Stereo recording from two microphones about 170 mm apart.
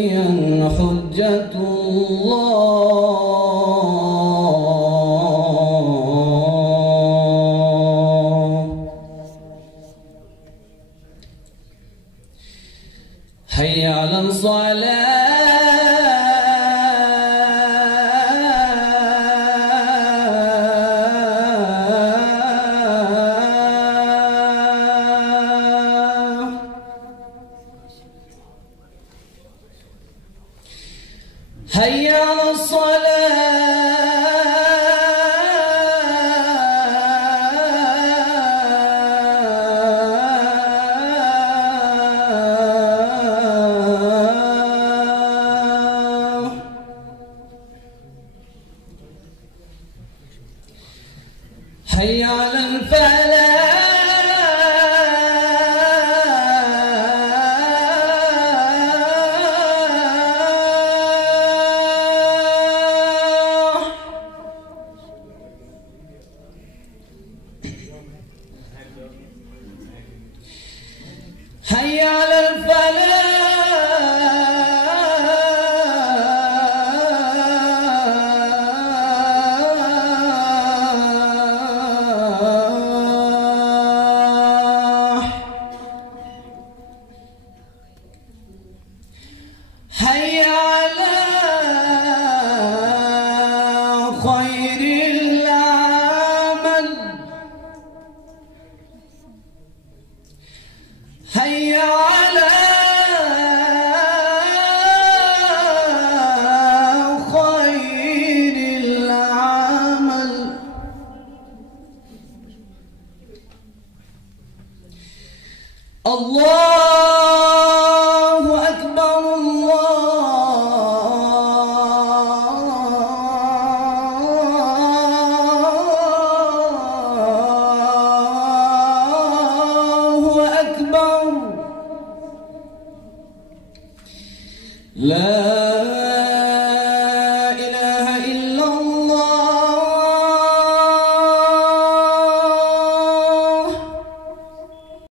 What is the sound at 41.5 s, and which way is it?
Music, 35° left (ahead or behind).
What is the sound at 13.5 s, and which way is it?
Mantra, 35° left (ahead or behind).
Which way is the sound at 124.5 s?
35° left (ahead or behind).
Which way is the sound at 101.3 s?
35° left (ahead or behind).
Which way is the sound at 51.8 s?
35° left (ahead or behind).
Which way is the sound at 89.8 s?
35° left (ahead or behind).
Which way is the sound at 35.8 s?
35° left (ahead or behind).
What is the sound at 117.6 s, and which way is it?
Music, 35° left (ahead or behind).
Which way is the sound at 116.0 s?
35° left (ahead or behind).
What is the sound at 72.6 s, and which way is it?
Singing, 35° left (ahead or behind).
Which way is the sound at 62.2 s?
35° left (ahead or behind).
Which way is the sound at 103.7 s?
35° left (ahead or behind).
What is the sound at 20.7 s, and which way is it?
Music, 35° left (ahead or behind).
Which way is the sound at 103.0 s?
35° left (ahead or behind).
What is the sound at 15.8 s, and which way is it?
Music, 35° left (ahead or behind).